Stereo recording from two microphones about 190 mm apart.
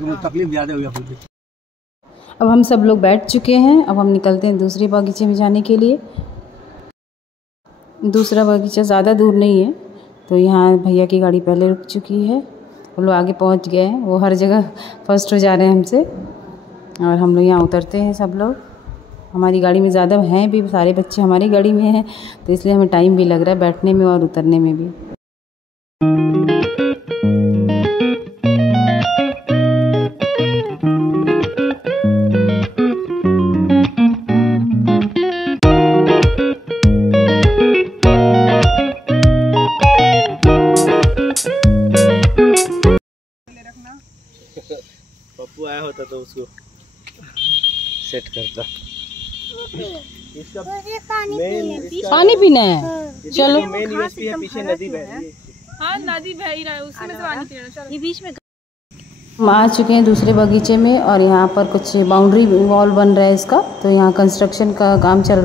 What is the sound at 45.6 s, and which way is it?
Speech, 55° right (ahead or behind).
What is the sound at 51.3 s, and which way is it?
A child's voice, 20° left (ahead or behind).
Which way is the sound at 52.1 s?
20° left (ahead or behind).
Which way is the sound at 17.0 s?
25° left (ahead or behind).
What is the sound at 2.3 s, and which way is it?
A woman's voice, 30° left (ahead or behind).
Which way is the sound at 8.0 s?
25° left (ahead or behind).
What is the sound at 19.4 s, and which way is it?
A woman's voice, 30° left (ahead or behind).